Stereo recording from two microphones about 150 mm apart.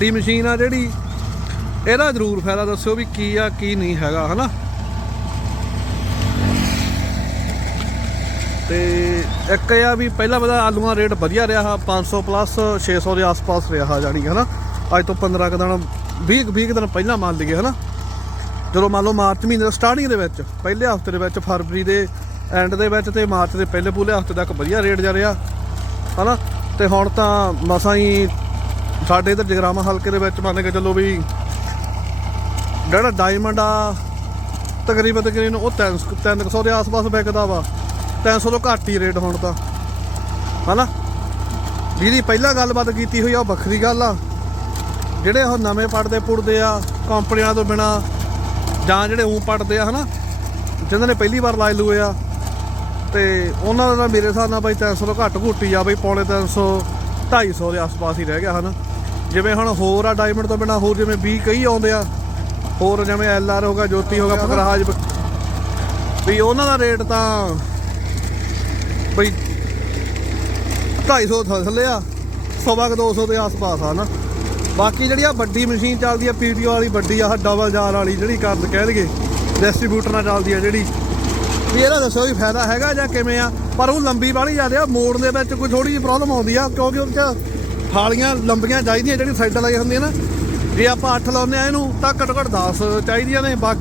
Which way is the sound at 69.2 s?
20° right (ahead or behind).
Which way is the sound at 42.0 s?
20° right (ahead or behind).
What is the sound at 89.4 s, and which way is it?
Speech, 20° right (ahead or behind).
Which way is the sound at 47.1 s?
10° right (ahead or behind).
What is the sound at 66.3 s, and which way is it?
Speech, 15° right (ahead or behind).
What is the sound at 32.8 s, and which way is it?
Speech, 15° right (ahead or behind).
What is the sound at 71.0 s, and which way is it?
Speech, 20° right (ahead or behind).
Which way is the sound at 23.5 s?
15° right (ahead or behind).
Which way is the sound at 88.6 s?
15° right (ahead or behind).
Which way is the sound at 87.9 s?
35° right (ahead or behind).